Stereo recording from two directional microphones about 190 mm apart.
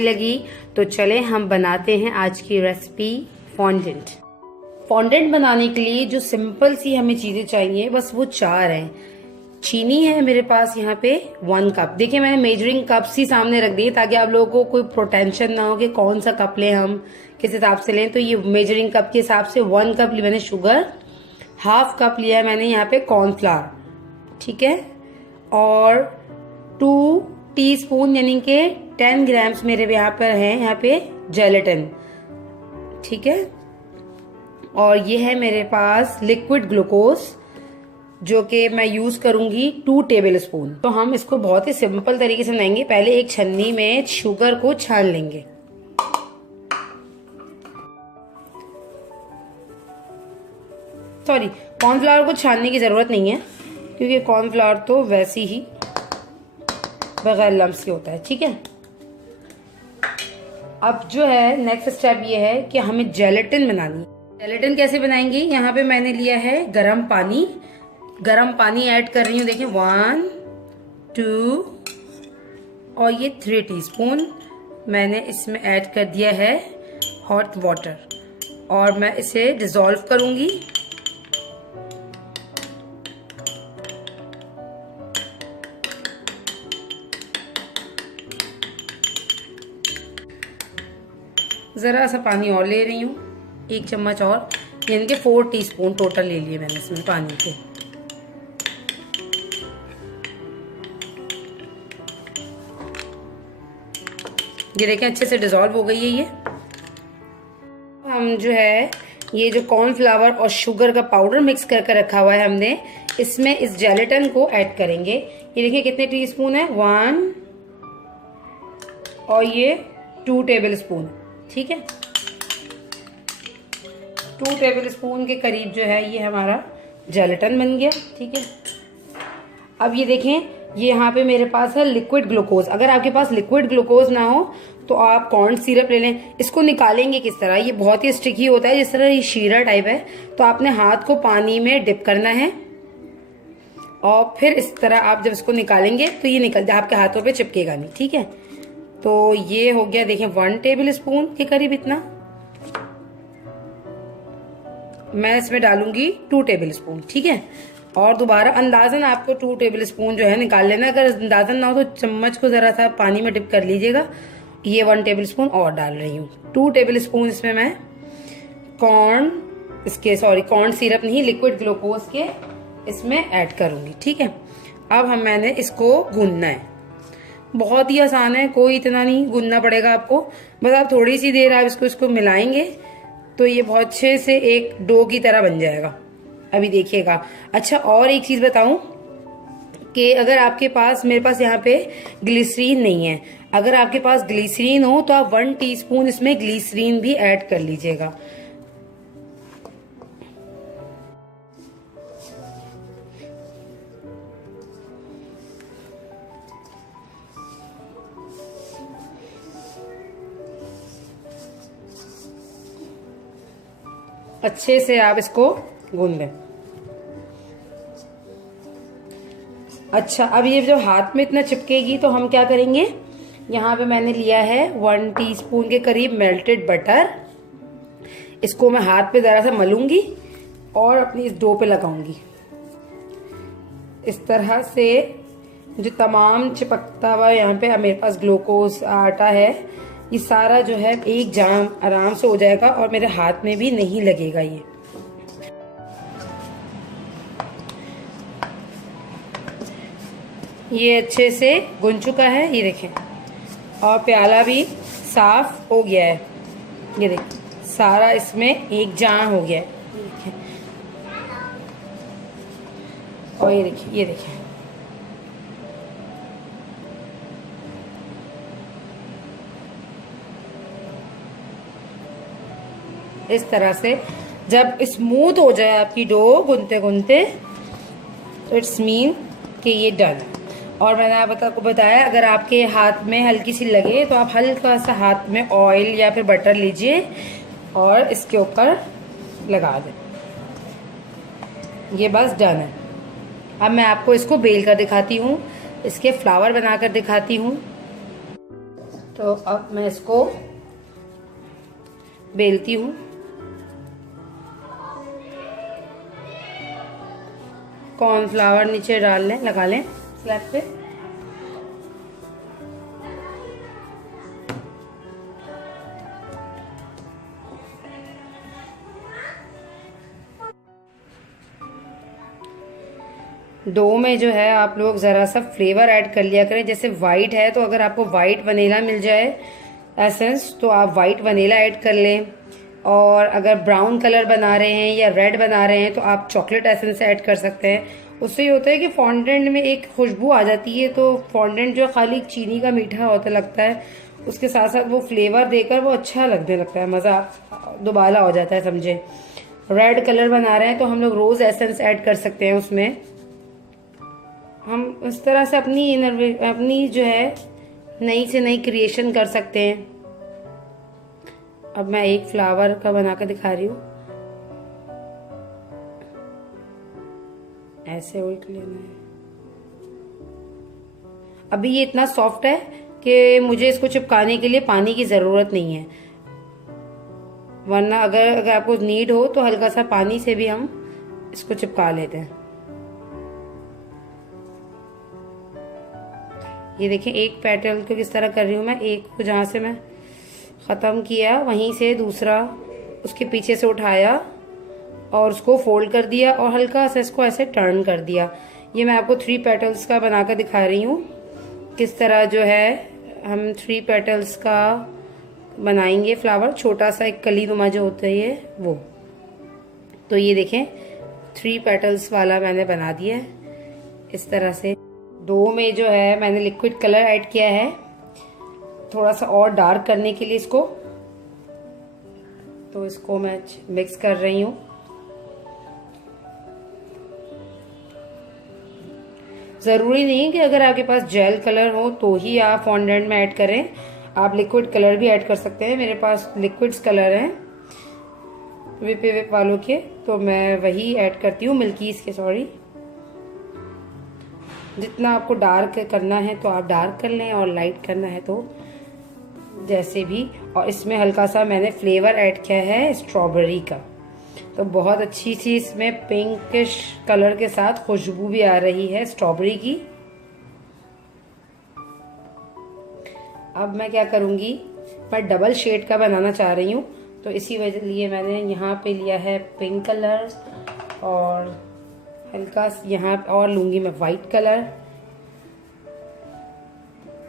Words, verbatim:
लगी तो चले हम बनाते हैं आज की रेसिपी फॉन्डेंट। फॉन्डेंट बनाने के लिए जो सिंपल सी हमें चीजें चाहिए बस वो चार हैं। चीनी है मेरे पास यहाँ पे वन कप। देखिए मैंने मेजरिंग कप्स ही सामने रख दिए ताकि आप लोगों को कोई प्रोटेंशन ना हो कि कौन सा कप लें, हम किस हिसाब से लें। तो ये मेजरिंग कप के हिसाब से वन कप ली मैंने शुगर, हाफ कप लिया है मैंने यहाँ पे कॉर्नफ्लावर, ठीक है, और टू टीस्पून यानी के टेन ग्राम्स मेरे यहाँ पर है यहाँ पे जेलेटिन, ठीक है। और ये है मेरे पास लिक्विड ग्लूकोज जो कि मैं यूज करूंगी टू टेबल स्पून। तो हम इसको बहुत ही सिंपल तरीके से बनाएंगे। पहले एक छन्नी में शुगर को छान लेंगे। सॉरी, कॉर्नफ्लावर को छानने की जरूरत नहीं है क्योंकि कॉर्नफ्लावर तो वैसे ही बगैर लम्स के होता है, ठीक है। अब जो है नेक्स्ट स्टेप ये है कि हमें जेलेटिन बनानी है। जेलेटिन कैसे बनाएंगे, यहाँ पे मैंने लिया है गरम पानी। गरम पानी ऐड कर रही हूँ, देखिए वन टू और ये थ्री टीस्पून मैंने इसमें ऐड कर दिया है हॉट वाटर और मैं इसे डिसॉल्व करूंगी। जरा सा पानी और ले रही हूँ, एक चम्मच और, यानी कि फोर टीस्पून टोटल ले लिए मैंने इसमें पानी के। ये देखें अच्छे से डिसॉल्व हो गई है ये। हम जो है ये जो कॉर्नफ्लावर और शुगर का पाउडर मिक्स करके रखा हुआ है हमने, इसमें इस जेलेटिन को ऐड करेंगे। ये देखिए कितने टीस्पून है, वन और ये टू टेबल स्पून, ठीक है। टू टेबल स्पून के करीब जो है ये हमारा जेलेटिन बन गया, ठीक है। अब ये देखें ये यहाँ पे मेरे पास है लिक्विड ग्लूकोज। अगर आपके पास लिक्विड ग्लूकोज ना हो तो आप कॉर्न सिरप ले लें। इसको निकालेंगे किस तरह, ये बहुत ही स्टिकी होता है, जिस तरह ये शीरा टाइप है। तो आपने हाथ को पानी में डिप करना है और फिर इस तरह आप जब इसको निकालेंगे तो ये निकल आपके हाथों पे चिपकेगा नहीं, ठीक है। तो ये हो गया देखें वन टेबल स्पून के करीब इतना। मैं इसमें डालूंगी टू टेबल स्पून, ठीक है। और दोबारा अंदाजन आपको टू टेबल स्पून जो है निकाल लेना। अगर अंदाजन ना हो तो चम्मच को जरा सा पानी में डिप कर लीजिएगा। ये वन टेबल स्पून और डाल रही हूँ। टू टेबल स्पून इसमें मैं कॉर्न इसके सॉरी कॉर्न सिरप नहीं लिक्विड ग्लूकोज के इसमें ऐड करूंगी, ठीक है। अब हम मैंने इसको गूंदना है। बहुत ही आसान है, कोई इतना नहीं गूंदना पड़ेगा आपको। बस आप थोड़ी सी देर आप इसको इसको मिलाएंगे तो ये बहुत अच्छे से एक डो की तरह बन जाएगा। अभी देखिएगा। अच्छा, और एक चीज बताऊं कि अगर आपके पास, मेरे पास यहाँ पे ग्लिसरीन नहीं है, अगर आपके पास ग्लिसरीन हो तो आप वन टीस्पून इसमें ग्लिसरीन भी ऐड कर लीजिएगा। अच्छे से आप इसको गूंद लें। अच्छा, अब ये जो हाथ में इतना चिपकेगी तो हम क्या करेंगे, यहाँ पे मैंने लिया है वन टीस्पून के करीब मेल्टेड बटर। इसको मैं हाथ पे जरा सा मलूंगी और अपनी इस डो पे लगाऊंगी। इस तरह से जो तमाम चिपकता हुआ यहाँ पे मेरे पास ग्लूकोज आटा है, ये सारा जो है एक जाम आराम से हो जाएगा और मेरे हाथ में भी नहीं लगेगा ये। ये अच्छे से भुन चुका है, ये देखें, और प्याला भी साफ हो गया है। ये देखें सारा इसमें एक जान हो गया है, ये देखें। और ये देखिए, ये देखें इस तरह से जब स्मूथ हो जाए आपकी डो गूंथते गूंथते, तो इट्स मीन कि ये डन है। और मैंने आपको बताया अगर आपके हाथ में हल्की सी लगे तो आप हल्का सा हाथ में ऑयल या फिर बटर लीजिए और इसके ऊपर लगा दें। ये बस डन है। अब मैं आपको इसको बेल कर दिखाती हूँ, इसके फ्लावर बनाकर दिखाती हूँ। तो अब मैं इसको बेलती हूँ। कॉर्नफ्लावर नीचे डाल लें, लगा लें स्लैब पे। डो में जो है आप लोग ज़रा सा फ्लेवर ऐड कर लिया करें। जैसे वाइट है तो अगर आपको वाइट वनीला मिल जाए एसेंस तो आप वाइट वनीला ऐड कर लें, और अगर ब्राउन कलर बना रहे हैं या रेड बना रहे हैं तो आप चॉकलेट एसेंस ऐड कर सकते हैं। उससे ये होता है कि फॉन्डेंट में एक खुशबू आ जाती है, तो फॉन्डेंट जो खाली चीनी का मीठा होता लगता है, उसके साथ साथ वो फ्लेवर देकर वो अच्छा लगने लगता है, मज़ा दोबारा हो जाता है समझे। रेड कलर बना रहे हैं तो हम लोग रोज़ एसेंस ऐड कर सकते हैं उसमें। हम इस तरह से अपनी अपनी जो है नई से नई क्रिएशन कर सकते हैं। अब मैं एक फ्लावर का बनाकर दिखा रही हूँ। ऐसे उल्ट लेना है। अभी ये इतना सॉफ्ट है कि मुझे इसको चिपकाने के लिए पानी की ज़रूरत नहीं है, वरना अगर अगर आपको नीड हो तो हल्का सा पानी से भी हम इसको चिपका लेते हैं। ये देखें एक पैटर्न को किस तरह कर रही हूँ मैं। एक को जहाँ से मैं ख़त्म किया वहीं से दूसरा उसके पीछे से उठाया और उसको फोल्ड कर दिया और हल्का सा इसको ऐसे टर्न कर दिया। ये मैं आपको थ्री पेटल्स का बनाकर दिखा रही हूँ, किस तरह जो है हम थ्री पेटल्स का बनाएंगे फ्लावर। छोटा सा एक कली नुमा जो होता है ये वो। तो ये देखें थ्री पेटल्स वाला मैंने बना दिया है इस तरह से। डो में जो है मैंने लिक्विड कलर ऐड किया है थोड़ा सा और डार्क करने के लिए इसको। तो इसको मैं मिक्स कर रही हूँ। ज़रूरी नहीं कि अगर आपके पास जेल कलर हो तो ही आप फॉन्डेंट में ऐड करें, आप लिक्विड कलर भी ऐड कर सकते हैं। मेरे पास लिक्विड्स कलर हैं विप विप वालों के, तो मैं वही ऐड करती हूँ, मिल्कीज़ के सॉरी। जितना आपको डार्क करना है तो आप डार्क कर लें और लाइट करना है तो जैसे भी। और इसमें हल्का सा मैंने फ्लेवर ऐड किया है स्ट्रॉबेरी का, तो बहुत अच्छी सी इसमें पिंकिश कलर के साथ खुशबू भी आ रही है स्ट्रॉबेरी की। अब मैं क्या करूँगी, मैं डबल शेड का बनाना चाह रही हूँ, तो इसी वजह लिए मैंने यहाँ पे लिया है पिंक कलर और हल्का यहाँ और लूँगी मैं वाइट कलर।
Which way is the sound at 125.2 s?
35° right (ahead or behind).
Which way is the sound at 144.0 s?
50° right (ahead or behind).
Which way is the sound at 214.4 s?
40° right (ahead or behind).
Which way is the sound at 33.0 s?
45° right (ahead or behind).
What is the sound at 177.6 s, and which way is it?
A woman's voice, 45° right (ahead or behind).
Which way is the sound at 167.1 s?
45° right (ahead or behind).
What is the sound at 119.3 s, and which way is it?
Speech, 35° right (ahead or behind).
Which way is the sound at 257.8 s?
50° right (ahead or behind).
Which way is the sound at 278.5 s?
50° right (ahead or behind).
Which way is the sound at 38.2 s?
45° right (ahead or behind).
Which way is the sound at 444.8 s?
40° right (ahead or behind).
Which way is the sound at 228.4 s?
45° right (ahead or behind).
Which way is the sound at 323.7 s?
40° right (ahead or behind).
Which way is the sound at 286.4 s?
50° right (ahead or behind).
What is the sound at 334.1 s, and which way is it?
A woman's voice, 45° right (ahead or behind).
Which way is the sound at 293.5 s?
45° right (ahead or behind).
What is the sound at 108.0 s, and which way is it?
A woman's voice, 40° right (ahead or behind).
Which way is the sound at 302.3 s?
45° right (ahead or behind).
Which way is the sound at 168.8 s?
50° right (ahead or behind).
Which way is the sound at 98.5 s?
5° right (ahead or behind).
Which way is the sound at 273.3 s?
45° right (ahead or behind).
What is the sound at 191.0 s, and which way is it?
A woman's voice, 45° right (ahead or behind).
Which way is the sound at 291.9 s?
50° right (ahead or behind).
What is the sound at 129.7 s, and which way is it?
Speech, 30° right (ahead or behind).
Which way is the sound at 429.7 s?
40° right (ahead or behind).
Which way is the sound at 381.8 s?
45° right (ahead or behind).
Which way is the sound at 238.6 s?
40° right (ahead or behind).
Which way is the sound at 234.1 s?
45° right (ahead or behind).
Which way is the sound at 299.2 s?
25° right (ahead or behind).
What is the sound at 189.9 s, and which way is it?
A woman's voice, 50° right (ahead or behind).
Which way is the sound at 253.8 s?
50° right (ahead or behind).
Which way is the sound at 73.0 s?
55° right (ahead or behind).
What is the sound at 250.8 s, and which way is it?
A woman's voice, 45° right (ahead or behind).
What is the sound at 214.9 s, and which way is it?
A woman's voice, 45° right (ahead or behind).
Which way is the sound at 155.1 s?
50° right (ahead or behind).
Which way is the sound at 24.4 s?
40° right (ahead or behind).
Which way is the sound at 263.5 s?
50° right (ahead or behind).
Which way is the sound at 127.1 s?
40° right (ahead or behind).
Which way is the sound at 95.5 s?
50° right (ahead or behind).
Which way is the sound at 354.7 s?
40° right (ahead or behind).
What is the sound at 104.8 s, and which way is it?
Speech, 50° right (ahead or behind).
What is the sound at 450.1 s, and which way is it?
A woman's voice, 40° right (ahead or behind).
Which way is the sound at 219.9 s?
45° right (ahead or behind).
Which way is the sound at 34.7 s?
40° right (ahead or behind).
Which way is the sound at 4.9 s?
30° right (ahead or behind).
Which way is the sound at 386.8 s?
45° right (ahead or behind).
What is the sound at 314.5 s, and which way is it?
Music, 5° right (ahead or behind).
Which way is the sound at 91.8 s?
55° right (ahead or behind).